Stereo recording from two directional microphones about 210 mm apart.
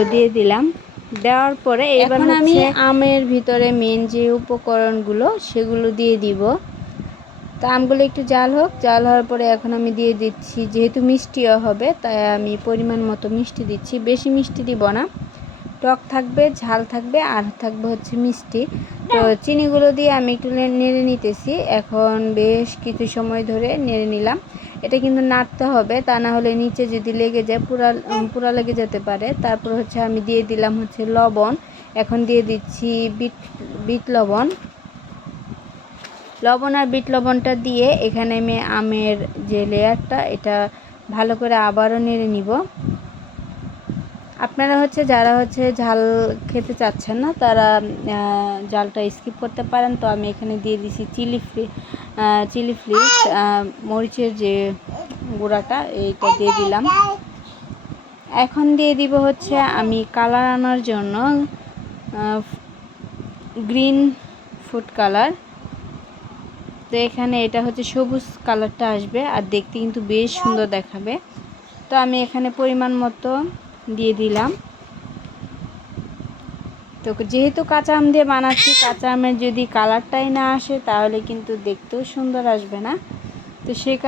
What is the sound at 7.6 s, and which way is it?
A woman's voice, 15° left (ahead or behind).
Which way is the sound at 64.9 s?
5° left (ahead or behind).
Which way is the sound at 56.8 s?
20° right (ahead or behind).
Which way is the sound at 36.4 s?
10° left (ahead or behind).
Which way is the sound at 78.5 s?
20° left (ahead or behind).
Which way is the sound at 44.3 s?
10° left (ahead or behind).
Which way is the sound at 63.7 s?
10° left (ahead or behind).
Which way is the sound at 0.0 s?
10° left (ahead or behind).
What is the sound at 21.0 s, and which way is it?
A woman's voice, 15° left (ahead or behind).